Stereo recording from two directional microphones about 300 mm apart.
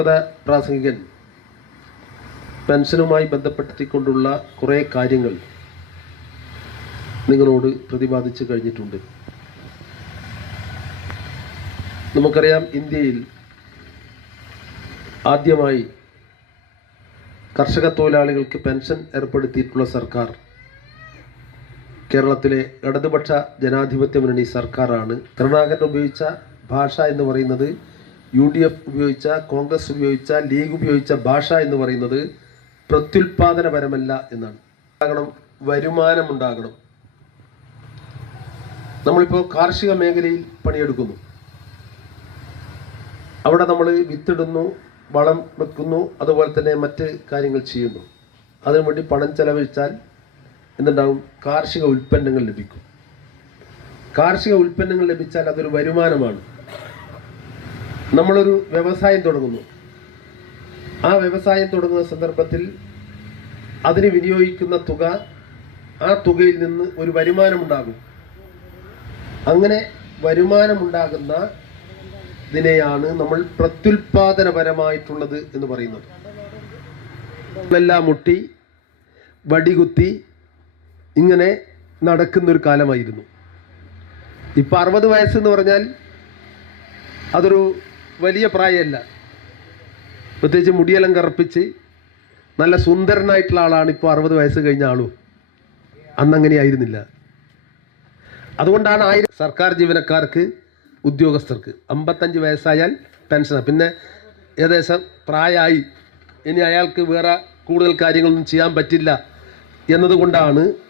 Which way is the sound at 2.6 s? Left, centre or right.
Centre.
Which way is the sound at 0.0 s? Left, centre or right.
Centre.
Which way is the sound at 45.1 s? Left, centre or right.
Centre.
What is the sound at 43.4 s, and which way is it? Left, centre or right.
Speech, centre.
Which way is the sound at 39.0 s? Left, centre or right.
Centre.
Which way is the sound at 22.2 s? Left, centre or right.
Centre.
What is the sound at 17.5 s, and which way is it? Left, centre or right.
Speech, centre.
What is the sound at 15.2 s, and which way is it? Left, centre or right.
Speech, centre.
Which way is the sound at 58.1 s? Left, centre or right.
Centre.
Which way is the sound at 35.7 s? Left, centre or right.
Centre.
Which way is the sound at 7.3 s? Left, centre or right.
Centre.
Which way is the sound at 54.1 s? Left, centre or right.
Centre.